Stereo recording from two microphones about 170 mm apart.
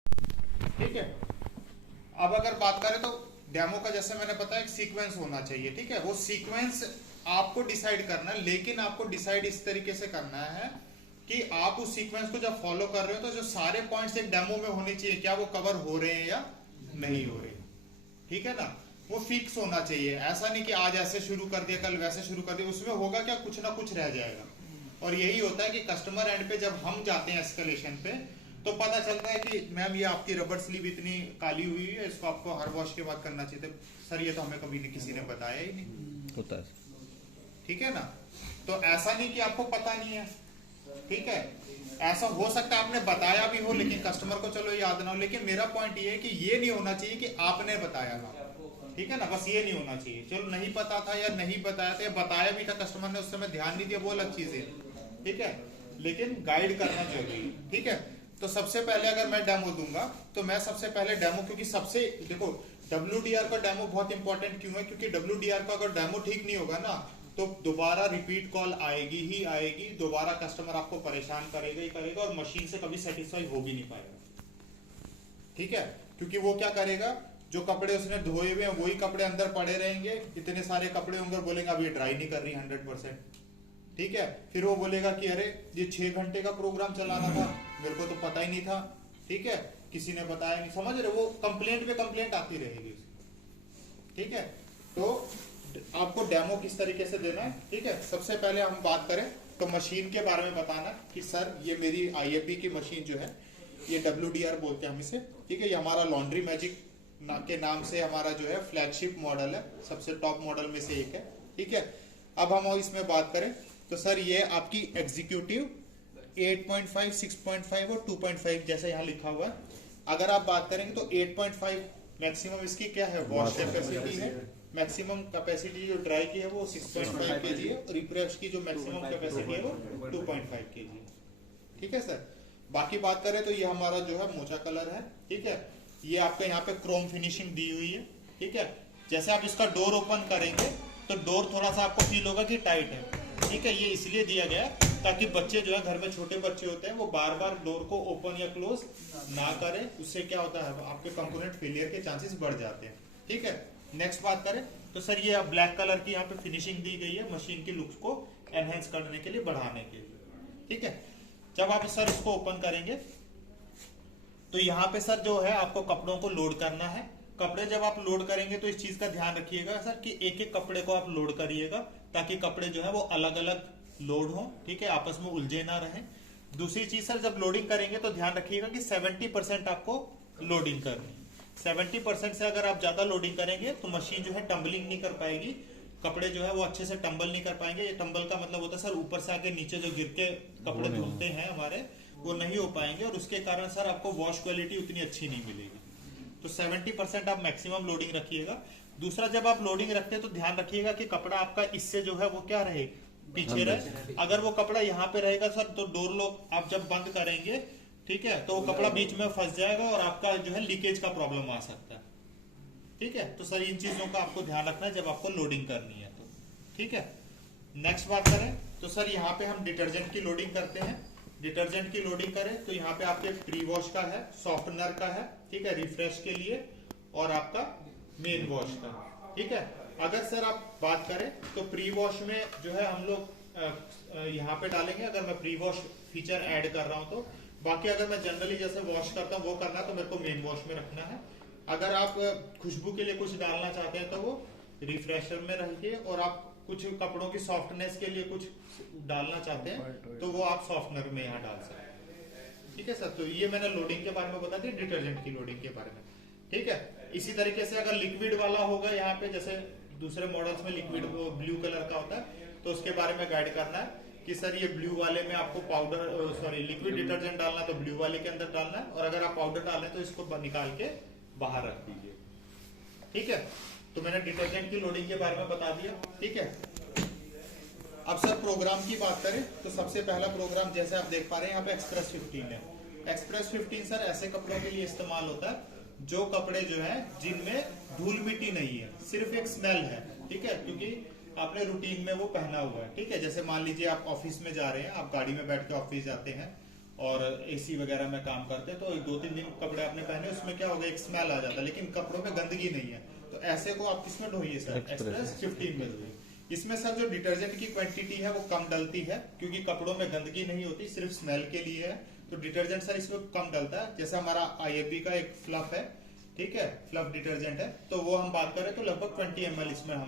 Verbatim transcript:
ठीक है। अब अगर बात करें तो डेमो का जैसे मैंने बताया एक सीक्वेंस होना चाहिए, ठीक है। वो सीक्वेंस आपको डिसाइड करना है, लेकिन आपको डिसाइड इस तरीके से करना है कि आप उस सीक्वेंस को जब फॉलो कर रहे हो तो जो सारे पॉइंट्स एक डेमो में होने चाहिए, क्या वो कवर हो रहे हैं या नहीं हो रहे, ठीक है ना। वो फिक्स होना चाहिए, ऐसा नहीं कि आज ऐसे शुरू कर दिया कल वैसे शुरू कर दिया, उसमें होगा क्या, कुछ ना कुछ रह जाएगा। और यही होता है कि कस्टमर एंड पे जब हम जाते हैं एस्केलेशन पे तो पता चलता है कि मैम ये आपकी रबर स्लीव इतनी काली हुई है, इसको आपको हर वॉश के बाद करना चाहिए। सर ये तो हमें कभी नहीं किसी ने बताया ही नहीं होता है, ठीक है ना। तो ऐसा नहीं कि आपको पता नहीं है, ठीक है। ऐसा हो सकता है आपने बताया भी हो लेकिन कस्टमर को चलो याद ना हो, लेकिन मेरा पॉइंट ये है कि ये नहीं होना चाहिए कि आपने बताया था, ठीक है ना। बस ये नहीं होना चाहिए, चलो नहीं पता था या नहीं बताया था या बताया भी था कस्टमर ने उस समय ध्यान नहीं दिया, वो अलग चीज है, ठीक है। लेकिन गाइड करना जरूरी है, ठीक है। तो सबसे पहले अगर मैं डेमो दूंगा तो मैं सबसे पहले डेमो, क्योंकि सबसे देखो डब्ल्यू डी आर का डेमो बहुत इंपॉर्टेंट क्यों है, क्योंकि डब्ल्यू डी आर का अगर डेमो ठीक नहीं होगा ना तो दोबारा रिपीट कॉल आएगी ही आएगी, दोबारा कस्टमर आपको परेशान करेगा ही करेगा और मशीन से कभी सेटिस्फाई हो भी नहीं पाएगा, ठीक है। क्योंकि वो क्या करेगा, जो कपड़े उसने धोए हुए हैं वही कपड़े अंदर पड़े रहेंगे, इतने सारे कपड़े होंगे, बोलेंगे अब ये ड्राई नहीं कर रही हंड्रेड परसेंट, ठीक है। फिर वो बोलेगा कि अरे ये छह घंटे का प्रोग्राम चलाना था, मेरे को तो पता ही नहीं था, ठीक है, किसी ने बताया नहीं, समझ रहे। वो कंप्लेंट पे कंप्लेंट आती रहेगी, ठीक है। तो आपको डेमो किस तरीके से देना है, ठीक है। सबसे पहले हम बात करें तो मशीन के बारे में बताना कि सर ये मेरी आई एफ बी की मशीन जो है, ये डब्ल्यू डी आर बोलते हैं हम इसे, ठीक है। ये हमारा लॉन्ड्री मैजिक ना के नाम से हमारा जो है फ्लैगशिप मॉडल है, सबसे टॉप मॉडल में से एक है, ठीक है। अब हम इसमें बात करें तो सर ये आपकी executive eight point five, six point five और टू पॉइंट फाइव जैसे यहाँ लिखा हुआ है। अगर आप बात करेंगे तो एट पॉइंट फाइव मैक्सिमम इसकी क्या है, वॉश कैपेसिटी है, मैक्सिमम कैपेसिटी जो ड्राई की है वो सिक्स पॉइंट फाइव केजी है, और रिप्रेस की जो मैक्सिमम कैपेसिटी है वो टू पॉइंट फाइव केजी है, ठीक है सर। बाकी बात करें तो ये हमारा जो है मोचा कलर है, ठीक है। ये आपके यहाँ पे क्रोम फिनिशिंग दी हुई है, ठीक है। जैसे आप इसका डोर ओपन करेंगे तो डोर थोड़ा सा आपको फील होगा कि टाइट है, ठीक है। ये इसलिए दिया गया ताकि बच्चे जो है घर में छोटे बच्चे होते हैं वो बार बार डोर को ओपन या क्लोज ना करें, उससे क्या होता है आपके कंपोनेंट फेलियर के चांसेस बढ़ जाते हैं, ठीक है। नेक्स्ट बात करें तो सर ये ब्लैक कलर की यहाँ पे फिनिशिंग दी गई है मशीन की लुक्स को एनहेंस करने के लिए, बढ़ाने के लिए, ठीक है। जब आप सर इसको ओपन करेंगे तो यहाँ पे सर जो है आपको कपड़ों को लोड करना है। कपड़े जब आप लोड करेंगे तो इस चीज का ध्यान रखिएगा सर कि एक एक कपड़े को आप लोड करिएगा, ताकि कपड़े जो है वो अलग अलग लोड हो, ठीक है, आपस में उलझे ना रहे। दूसरी चीज सर, जब लोडिंग करेंगे तो ध्यान रखिएगा कि सेवेंटी परसेंट आपको लोडिंग करनी है। सेवेंटी परसेंट से अगर आप ज्यादा लोडिंग करेंगे तो मशीन जो है टम्बलिंग नहीं कर पाएगी, कपड़े जो है वो अच्छे से टंबल नहीं कर पाएंगे। ये टंबल का मतलब होता है सर ऊपर से आके नीचे जो गिर के कपड़े धुलते हैं हमारे, वो नहीं हो पाएंगे और उसके कारण सर आपको वॉश क्वालिटी उतनी अच्छी नहीं मिलेगी। तो सेवेंटी परसेंट आप मैक्सिमम लोडिंग रखिएगा। दूसरा, जब आप लोडिंग रखते हैं तो ध्यान रखिएगा कि कपड़ा आपका इससे जो है वो क्या रहे, पीछे रहे। अगर वो कपड़ा यहाँ पे रहेगा सर तो डोर लॉक आप जब बंद करेंगे, ठीक है, तो वो कपड़ा बीच में फंस जाएगा और आपका जो है लीकेज का प्रॉब्लम आ सकता है, ठीक है। तो सर इन चीजों का आपको ध्यान रखना है जब आपको लोडिंग करनी है तो, ठीक है। नेक्स्ट बात करें तो सर यहाँ पे हम डिटर्जेंट की लोडिंग करते हैं। डिटर्जेंट की लोडिंग करें तो यहाँ पे आपके प्री वॉश का है, सॉफ्टनर का है, ठीक है, रिफ्रेश के लिए, और आपका मेन वॉश का, ठीक है। अगर सर आप बात करें तो प्री वॉश में जो है हम लोग यहाँ पे डालेंगे, अगर मैं प्री वॉश फीचर ऐड कर रहा हूँ तो। बाकी अगर मैं जनरली जैसे वॉश करता हूँ वो करना है तो मेरे को मेन वॉश में रखना है। अगर आप खुशबू के लिए कुछ डालना चाहते हैं तो वो रिफ्रेशर में रखिए, और आप कुछ कपड़ों की सॉफ्टनेस के लिए कुछ डालना चाहते हैं तो वो आप सॉफ्टनर में यहाँ डाल सकते हैं, ठीक है सर। तो ये मैंने लोडिंग के बारे में बता दिया, डिटर्जेंट की लोडिंग के बारे में, ठीक है। इसी तरीके से अगर लिक्विड वाला होगा यहाँ पे, जैसे दूसरे मॉडल्स में लिक्विड वो ब्लू कलर का होता है, तो उसके बारे में गाइड करना है कि सर ये ब्लू वाले में आपको पाउडर सॉरी लिक्विड डिटर्जेंट डालना तो ब्लू वाले के अंदर डालना है, और अगर आप पाउडर डालें तो इसको निकाल के बाहर रख दीजिए, ठीक है। तो मैंने डिटर्जेंट की लोडिंग के बारे में बता दिया, ठीक है। अब सर प्रोग्राम की बात करें तो सबसे पहला प्रोग्राम जैसे आप देख पा रहे हैं यहाँ पे एक्सप्रेस फिफ्टीन है। एक्सप्रेस फिफ्टीन सर ऐसे कपड़ों के लिए इस्तेमाल होता है जो कपड़े जो है जिनमें धूल मिट्टी नहीं है, सिर्फ एक स्मेल है, ठीक है, क्योंकि आपने रूटीन में वो पहना हुआ है, ठीक है। जैसे मान लीजिए आप ऑफिस में जा रहे हैं, आप गाड़ी में बैठ के ऑफिस जाते हैं और एसी वगैरह में काम करते हैं, तो दो तीन दिन कपड़े आपने पहने, उसमें क्या होगा, एक स्मेल आ जाता है, लेकिन कपड़ों में गंदगी नहीं है। तो ऐसे को आप किसमें ढोइए सर, एक्सप्रेस फिफ्टीन में ढोइए। इसमें सर जो डिटर्जेंट की क्वांटिटी है वो कम डलती है, क्योंकि कपड़ों में गंदगी नहीं होती, सिर्फ स्मेल के लिए है, तो डिटर्जेंट सर इसमें कम डलता है। जैसे हमारा आईएफबी का एक फ्लफ है, ठीक है, फ्लफ डिटर्जेंट है, तो वो हम बात करें तो लगभग ट्वेंटी एम एल इसमें हम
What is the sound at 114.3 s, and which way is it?
Speech, 50° left (ahead or behind).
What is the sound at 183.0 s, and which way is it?
Speech, 35° left (ahead or behind).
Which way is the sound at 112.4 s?
45° left (ahead or behind).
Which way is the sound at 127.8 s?
45° left (ahead or behind).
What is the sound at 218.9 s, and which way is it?
A man's voice, 40° left (ahead or behind).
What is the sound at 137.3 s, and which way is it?
Speech, 45° left (ahead or behind).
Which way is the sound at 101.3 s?
40° left (ahead or behind).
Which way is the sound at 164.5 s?
35° left (ahead or behind).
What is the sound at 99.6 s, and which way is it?
Speech, 55° left (ahead or behind).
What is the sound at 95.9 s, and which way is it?
Speech, 45° left (ahead or behind).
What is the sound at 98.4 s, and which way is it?
Speech, 40° left (ahead or behind).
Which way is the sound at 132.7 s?
45° left (ahead or behind).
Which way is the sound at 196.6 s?
35° left (ahead or behind).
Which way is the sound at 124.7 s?
45° left (ahead or behind).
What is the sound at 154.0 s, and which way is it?
Speech, 45° left (ahead or behind).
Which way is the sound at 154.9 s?
30° left (ahead or behind).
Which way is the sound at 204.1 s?
40° left (ahead or behind).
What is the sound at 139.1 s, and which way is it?
A man's voice, 45° left (ahead or behind).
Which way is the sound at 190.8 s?
40° left (ahead or behind).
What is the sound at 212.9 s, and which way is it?
A man's voice, 45° left (ahead or behind).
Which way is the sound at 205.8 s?
45° left (ahead or behind).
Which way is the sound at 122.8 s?
50° left (ahead or behind).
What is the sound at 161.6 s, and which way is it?
A man's voice, 40° left (ahead or behind).